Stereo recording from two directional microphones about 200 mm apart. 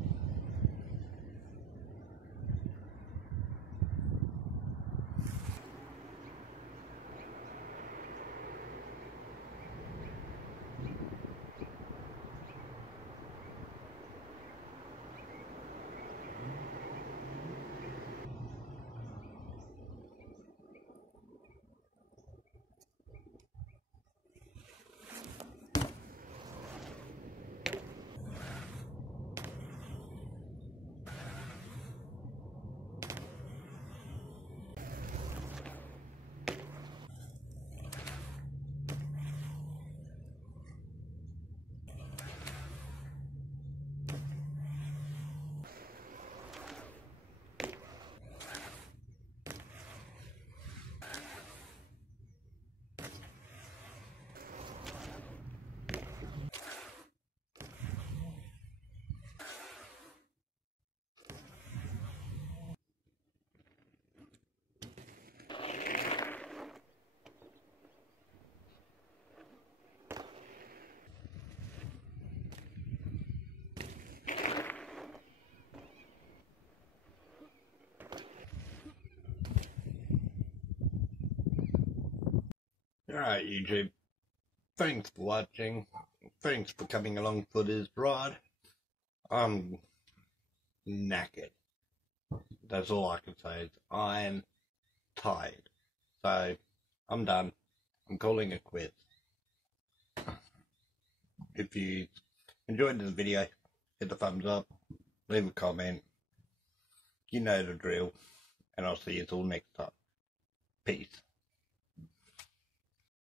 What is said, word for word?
Alright, YouTube, thanks for watching, thanks for coming along for this ride. I'm knackered, that's all I can say, is I'm tired, so I'm done, I'm calling it quits. If you enjoyed this video, hit the thumbs up, leave a comment, you know the drill, and I'll see you all next time. Peace.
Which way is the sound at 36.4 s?
5° right (ahead or behind).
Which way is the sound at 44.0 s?
10° right (ahead or behind).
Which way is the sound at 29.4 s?
15° right (ahead or behind).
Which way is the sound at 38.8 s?
15° right (ahead or behind).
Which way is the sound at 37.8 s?
15° left (ahead or behind).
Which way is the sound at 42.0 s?
15° left (ahead or behind).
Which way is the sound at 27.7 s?
Centre (ahead or behind).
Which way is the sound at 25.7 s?
20° left (ahead or behind).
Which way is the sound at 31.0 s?
Centre (ahead or behind).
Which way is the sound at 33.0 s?
15° right (ahead or behind).